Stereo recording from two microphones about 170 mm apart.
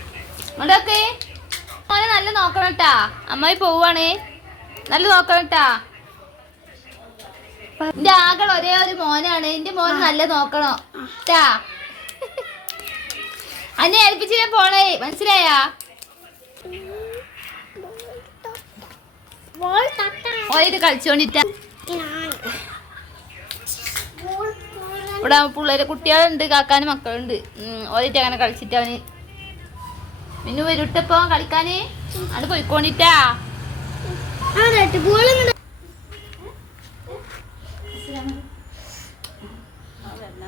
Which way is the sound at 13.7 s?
5° left (ahead or behind).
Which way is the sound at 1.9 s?
5° right (ahead or behind).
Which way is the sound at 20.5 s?
15° right (ahead or behind).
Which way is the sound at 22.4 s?
10° right (ahead or behind).